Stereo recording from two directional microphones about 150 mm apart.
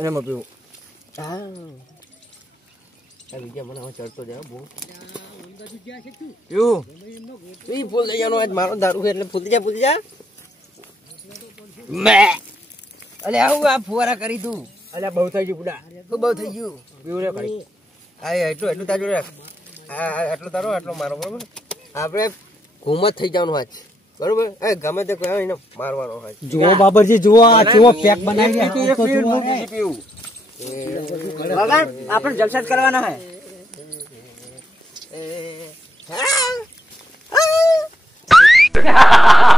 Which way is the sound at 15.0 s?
20° right (ahead or behind).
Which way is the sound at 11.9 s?
5° right (ahead or behind).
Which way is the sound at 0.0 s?
20° right (ahead or behind).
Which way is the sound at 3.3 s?
Centre (ahead or behind).